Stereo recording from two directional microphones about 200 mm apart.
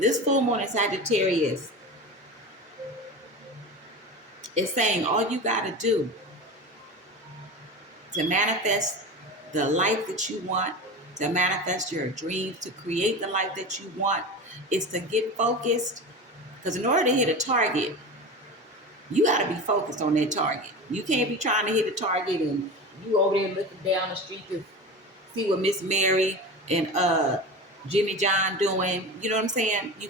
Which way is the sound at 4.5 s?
35° right (ahead or behind).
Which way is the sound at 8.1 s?
40° right (ahead or behind).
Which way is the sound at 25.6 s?
35° right (ahead or behind).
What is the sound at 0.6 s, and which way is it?
A woman's voice, 35° right (ahead or behind).